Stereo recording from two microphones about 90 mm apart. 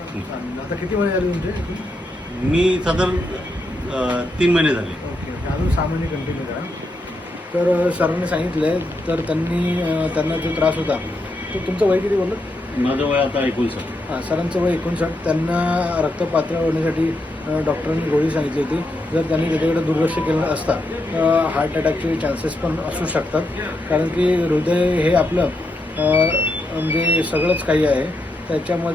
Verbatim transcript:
आता किती महिने झाले तुमचे? मी साधारण तीन महिने झाले. ओके ओके अजून सहा महिने कंटिन्यू करा. तर सरांनी सांगितलं आहे तर त्यांनी त्यांना जो त्रास होता तो तुमचं वय किती बोललं? माझं वय आता एकोणसाठ. हां सरांचं वय एकोणसाठ. त्यांना रक्त पातळ होण्यासाठी डॉक्टरांनी गोळी सांगितली होती. जर त्यांनी त्याच्याकडे दुर्लक्ष केलं असता हार्ट अटॅकचे चान्सेस पण असू शकतात. कारण की हृदय हे आपलं म्हणजे सगळंच काही आहे त्याच्यामध्ये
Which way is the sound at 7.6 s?
15° right (ahead or behind).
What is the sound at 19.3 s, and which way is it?
Speech, 15° right (ahead or behind).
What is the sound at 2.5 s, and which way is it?
Speech, 10° right (ahead or behind).